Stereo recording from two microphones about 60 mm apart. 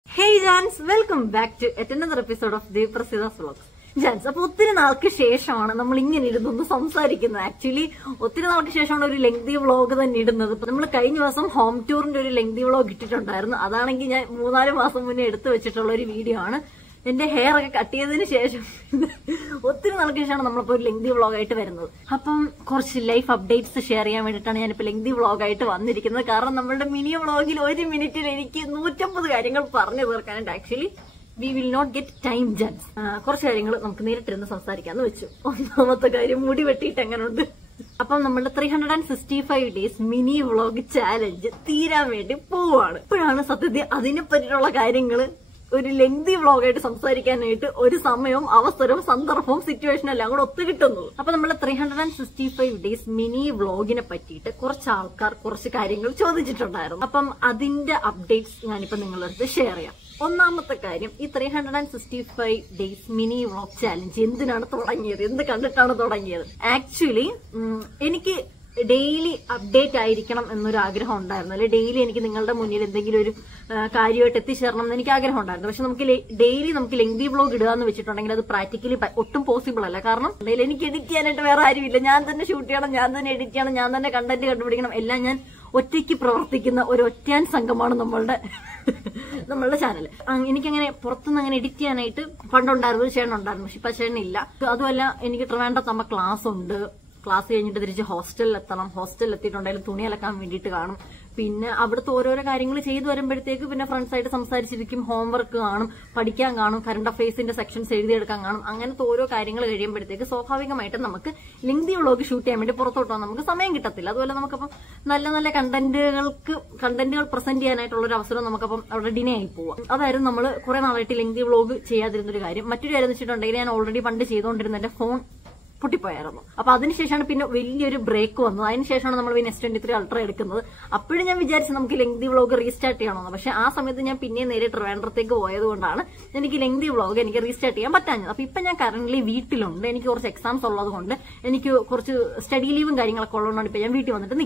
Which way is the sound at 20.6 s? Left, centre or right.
Left.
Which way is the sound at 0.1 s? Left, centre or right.
Left.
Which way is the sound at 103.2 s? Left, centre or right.
Left.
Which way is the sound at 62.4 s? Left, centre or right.
Left.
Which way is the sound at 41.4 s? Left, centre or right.
Left.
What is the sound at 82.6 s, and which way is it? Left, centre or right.
A woman's voice, left.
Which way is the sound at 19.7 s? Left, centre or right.
Left.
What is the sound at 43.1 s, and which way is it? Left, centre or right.
A woman's voice, left.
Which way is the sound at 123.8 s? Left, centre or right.
Left.